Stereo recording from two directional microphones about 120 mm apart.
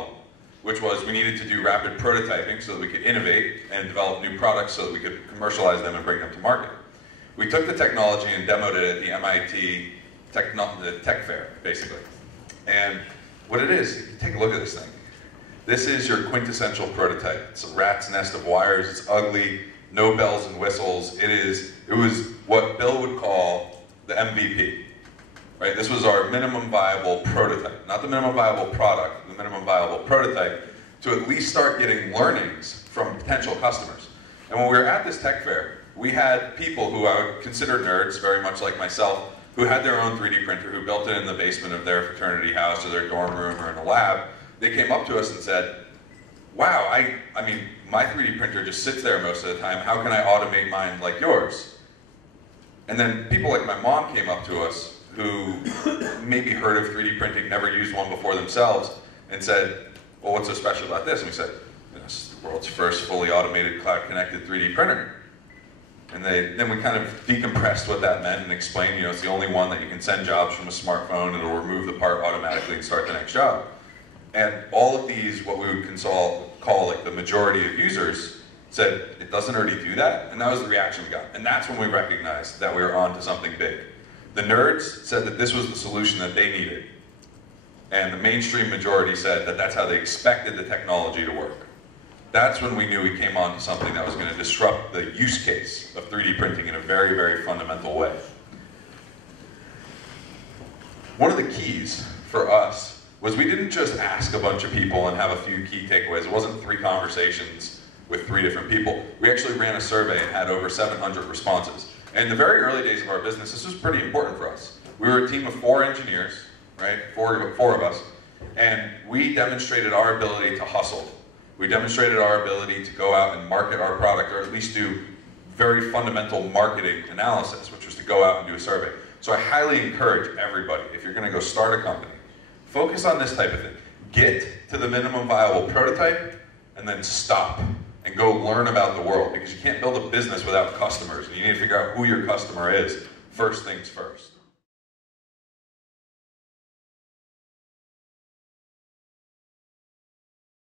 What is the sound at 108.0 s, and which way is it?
A man's voice, 45° left (ahead or behind).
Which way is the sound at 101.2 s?
50° left (ahead or behind).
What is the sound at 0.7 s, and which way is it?
A man's voice, 45° left (ahead or behind).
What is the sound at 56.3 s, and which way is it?
A man's voice, 50° left (ahead or behind).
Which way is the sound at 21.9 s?
45° left (ahead or behind).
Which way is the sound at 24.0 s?
50° left (ahead or behind).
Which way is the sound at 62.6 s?
45° left (ahead or behind).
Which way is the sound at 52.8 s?
50° left (ahead or behind).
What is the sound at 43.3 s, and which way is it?
A man's voice, 50° left (ahead or behind).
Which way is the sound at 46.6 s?
50° left (ahead or behind).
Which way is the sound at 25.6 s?
45° left (ahead or behind).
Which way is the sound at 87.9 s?
50° left (ahead or behind).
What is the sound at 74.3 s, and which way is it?
A man's voice, 50° left (ahead or behind).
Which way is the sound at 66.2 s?
50° left (ahead or behind).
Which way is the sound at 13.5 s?
45° left (ahead or behind).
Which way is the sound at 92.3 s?
50° left (ahead or behind).